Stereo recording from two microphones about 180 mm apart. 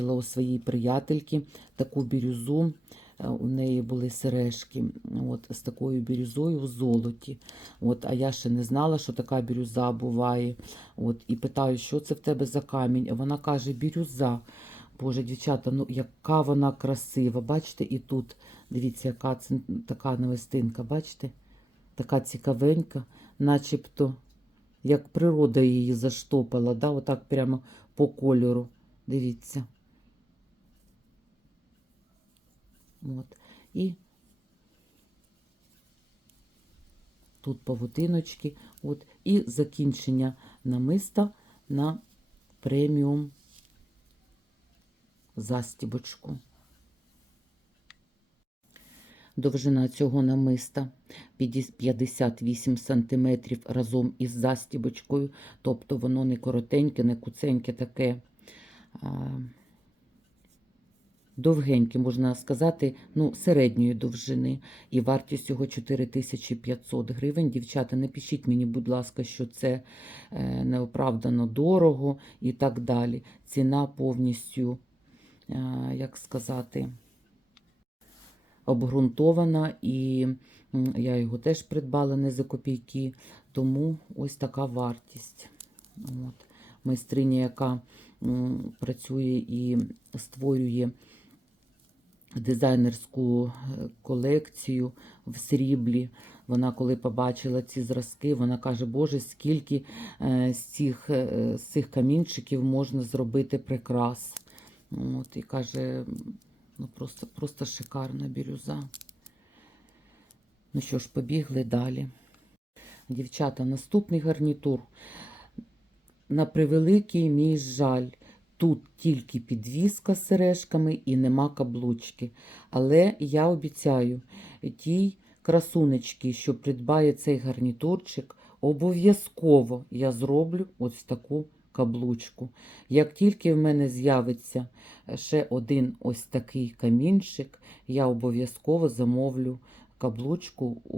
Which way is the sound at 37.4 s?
15° right (ahead or behind).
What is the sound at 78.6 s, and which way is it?
Speech, 10° right (ahead or behind).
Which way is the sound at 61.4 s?
10° right (ahead or behind).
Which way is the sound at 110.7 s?
10° right (ahead or behind).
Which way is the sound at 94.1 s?
10° right (ahead or behind).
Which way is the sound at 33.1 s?
15° right (ahead or behind).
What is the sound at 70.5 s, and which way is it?
Speech, 10° right (ahead or behind).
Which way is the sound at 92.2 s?
10° right (ahead or behind).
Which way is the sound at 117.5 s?
10° right (ahead or behind).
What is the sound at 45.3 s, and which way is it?
Speech, 10° right (ahead or behind).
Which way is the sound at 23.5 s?
15° right (ahead or behind).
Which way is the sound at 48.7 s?
10° right (ahead or behind).